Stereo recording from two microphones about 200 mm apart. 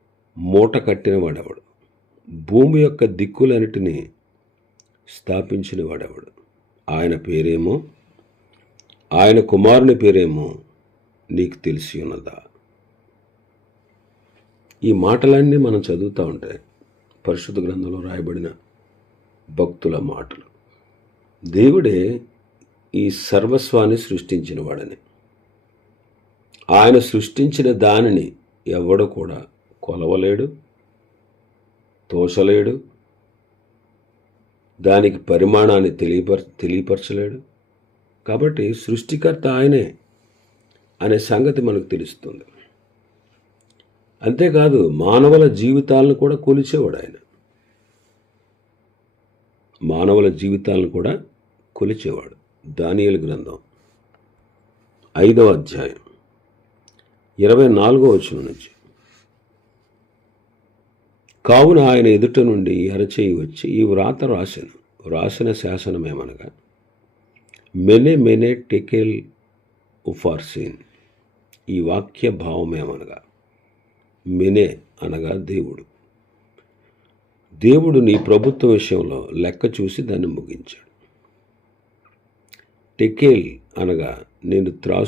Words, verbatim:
మూట కట్టిన వాడెవడు? భూమి యొక్క దిక్కులన్నిటినీ స్థాపించిన వాడెవడు? ఆయన పేరేమో, ఆయన కుమారుని పేరేమో నీకు తెలిసి ఉన్నదా? ఈ మాటలన్నీ మనం చదువుతూ ఉంటే పరిశుద్ధ గ్రంథంలో రాయబడిన భక్తుల మాటలు. దేవుడే ఈ సర్వస్వాన్ని సృష్టించిన వాడని, ఆయన సృష్టించిన దానిని ఎవడు కూడా కొలవలేడు, తోచలేడు, దానికి పరిమాణాన్ని తెలియపర తెలియపరచలేడు. కాబట్టి సృష్టికర్త ఆయనే అనే సంగతి మనకు తెలుస్తుంది. అంతేకాదు మానవుల జీవితాలను కూడా కొలిచేవాడు ఆయన. మానవుల జీవితాలను కూడా కొలిచేవాడు. దానియేలు గ్రంథం ఐదవ అధ్యాయం ఇరవై నాలుగో వచనం నుంచి, కావున ఆయన ఎదుట నుండి అరచేయి వచ్చి ఈ వ్రాత రాసెను. రాసిన శాసనమేమనగా, మెనే మెనే టెకెల్ ఉఫార్సిన్. ఈ వాక్య భావమేమనగా, మెనే అనగా దేవుడు. దేవుడు నీ ప్రభుత్వ విషయంలో లెక్క చూసి దాన్ని ముగించాడు. టెకేల్ అనగా నేను త్రాసు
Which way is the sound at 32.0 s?
30° right (ahead or behind).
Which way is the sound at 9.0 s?
45° right (ahead or behind).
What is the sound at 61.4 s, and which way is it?
Speech, 35° right (ahead or behind).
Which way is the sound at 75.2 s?
30° right (ahead or behind).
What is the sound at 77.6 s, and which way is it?
Speech, 45° right (ahead or behind).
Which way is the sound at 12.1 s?
50° right (ahead or behind).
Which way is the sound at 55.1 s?
25° right (ahead or behind).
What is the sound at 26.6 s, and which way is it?
Speech, 35° right (ahead or behind).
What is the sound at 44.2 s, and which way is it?
Speech, 30° right (ahead or behind).